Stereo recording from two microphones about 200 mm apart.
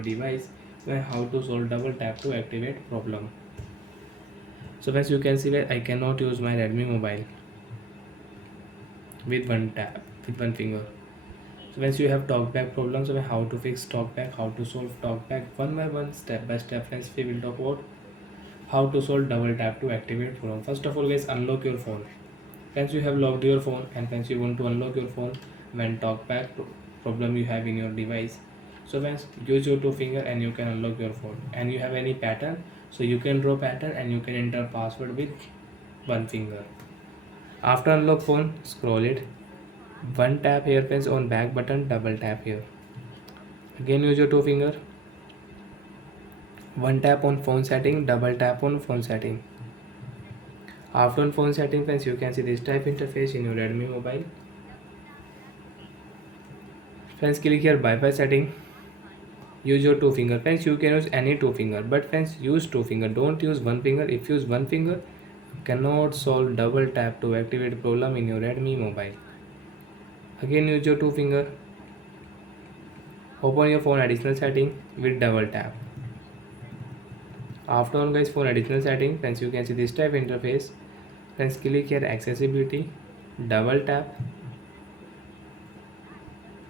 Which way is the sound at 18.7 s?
40° right (ahead or behind).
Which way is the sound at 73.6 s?
55° right (ahead or behind).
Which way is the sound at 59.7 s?
55° right (ahead or behind).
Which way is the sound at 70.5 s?
55° right (ahead or behind).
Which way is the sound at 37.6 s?
55° right (ahead or behind).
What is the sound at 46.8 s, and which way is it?
Speech, 55° right (ahead or behind).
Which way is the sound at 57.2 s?
55° right (ahead or behind).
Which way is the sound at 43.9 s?
55° right (ahead or behind).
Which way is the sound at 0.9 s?
50° right (ahead or behind).